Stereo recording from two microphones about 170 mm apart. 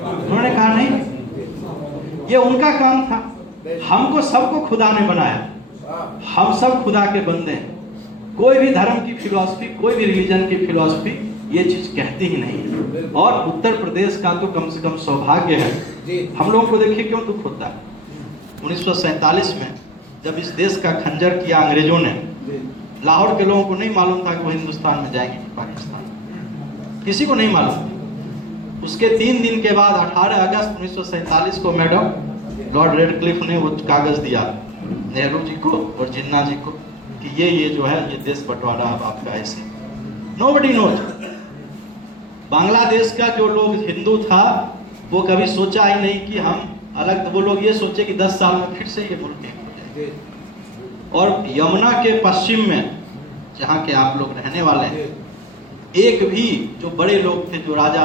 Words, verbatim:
उन्होंने कहा नहीं, ये उनका काम था। हमको सबको खुदा ने बनाया, हम सब खुदा के बंदे हैं। कोई भी धर्म की फिलॉसफी, कोई भी रिलीजन की फिलॉसफी ये चीज कहती ही नहीं है। और उत्तर प्रदेश का तो कम से कम सौभाग्य है। हम लोगों को देखिए क्यों दुख होता है। उन्नीस सौ सैंतालीस में जब इस देश का खंजर किया अंग्रेजों ने, लाहौर के लोगों को नहीं मालूम था कि वो हिंदुस्तान में जाएंगे, पाकिस्तान, किसी को नहीं मालूम। उसके तीन दिन के बाद अठारह अगस्त उन्नीस सौ सैंतालीस को मैडम लॉर्ड रेडक्लिफ ने वो कागज दिया नेहरू जी को और जिन्ना जी को कि ये ये जो है ये देश बंटवारा अब आपका ऐसे। Nobody knows. बांग्लादेश का जो लोग हिंदू था वो कभी सोचा ही नहीं कि हम अलग, वो लोग ये सोचे कि दस साल में फिर से ये मुल्क एक हो जाए। और यमुना के पश्चिम में जहाँ के आप लोग रहने वाले हैं, एक भी जो बड़े लोग थे, जो राजा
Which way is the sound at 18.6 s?
45° right (ahead or behind).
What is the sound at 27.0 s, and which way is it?
A man's voice, 50° right (ahead or behind).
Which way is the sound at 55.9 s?
50° right (ahead or behind).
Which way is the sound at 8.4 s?
45° right (ahead or behind).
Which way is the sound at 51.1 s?
50° right (ahead or behind).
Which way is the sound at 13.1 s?
45° right (ahead or behind).